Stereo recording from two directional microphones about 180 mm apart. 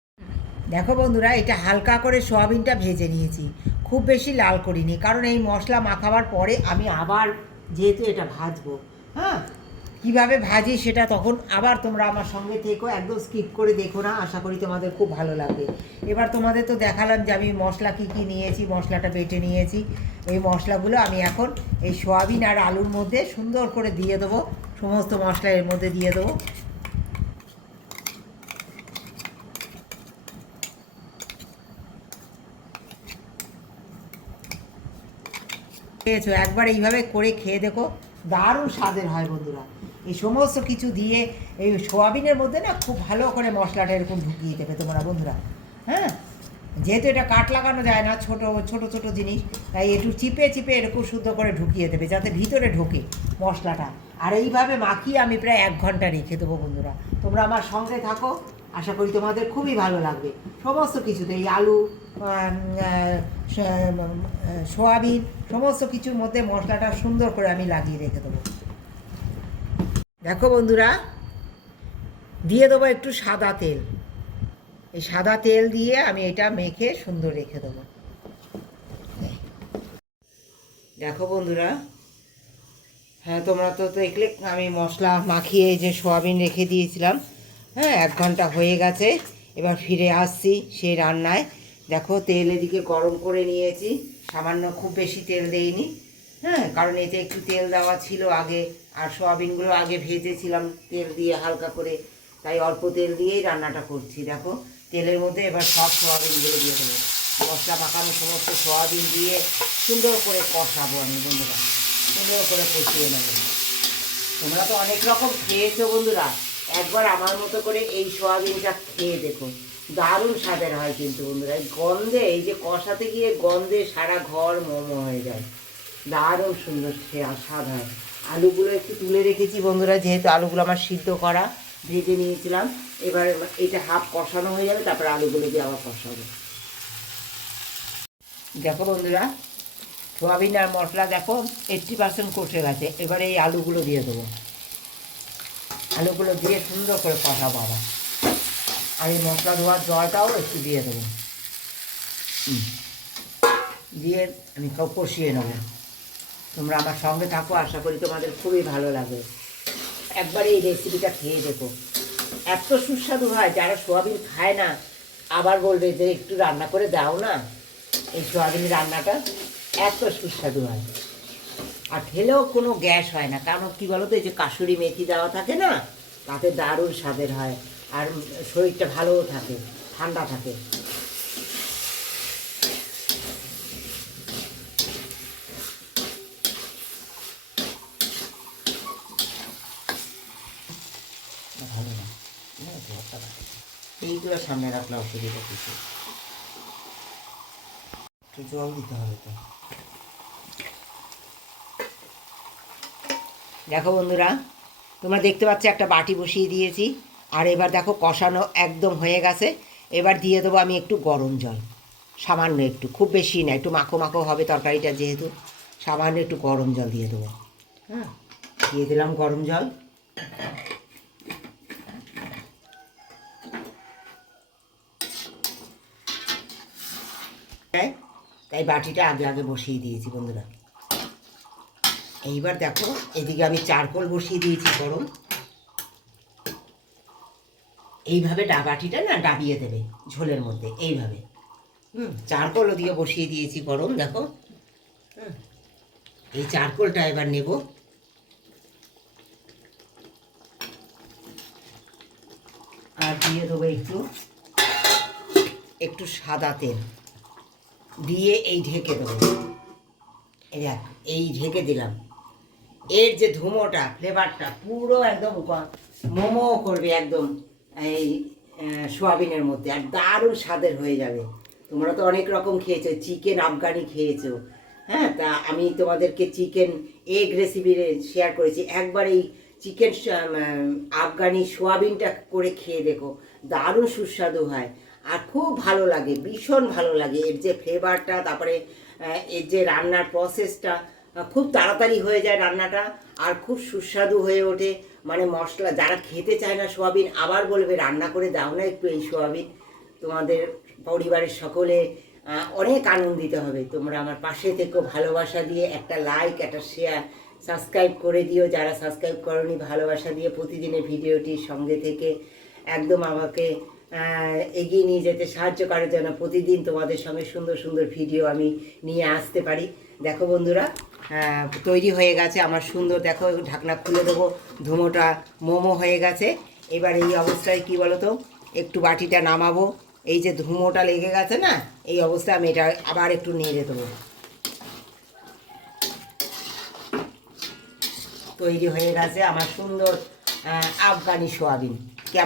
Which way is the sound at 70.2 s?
90° left.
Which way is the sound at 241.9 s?
75° left (ahead or behind).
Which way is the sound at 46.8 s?
55° left (ahead or behind).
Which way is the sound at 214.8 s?
55° left (ahead or behind).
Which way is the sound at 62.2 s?
45° left (ahead or behind).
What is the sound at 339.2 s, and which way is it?
Speech, 70° left (ahead or behind).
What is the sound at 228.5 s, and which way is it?
Speech, 80° left.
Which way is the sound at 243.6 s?
50° left (ahead or behind).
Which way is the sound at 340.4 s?
70° left (ahead or behind).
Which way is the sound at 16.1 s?
65° left (ahead or behind).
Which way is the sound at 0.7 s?
60° left (ahead or behind).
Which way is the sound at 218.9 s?
80° left.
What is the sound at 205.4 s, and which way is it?
Speech, 45° left (ahead or behind).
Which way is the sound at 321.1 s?
65° left (ahead or behind).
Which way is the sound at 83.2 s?
60° left (ahead or behind).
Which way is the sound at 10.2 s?
55° left (ahead or behind).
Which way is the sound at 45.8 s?
50° left (ahead or behind).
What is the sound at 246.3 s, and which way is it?
Speech, 60° left (ahead or behind).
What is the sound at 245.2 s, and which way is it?
Bathtub, 35° left (ahead or behind).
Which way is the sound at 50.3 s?
55° left (ahead or behind).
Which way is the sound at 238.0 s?
70° left (ahead or behind).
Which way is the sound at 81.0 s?
60° left (ahead or behind).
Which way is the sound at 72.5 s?
90° left.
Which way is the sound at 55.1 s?
65° left (ahead or behind).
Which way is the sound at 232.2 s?
80° left.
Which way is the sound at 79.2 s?
20° left (ahead or behind).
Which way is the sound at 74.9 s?
90° left.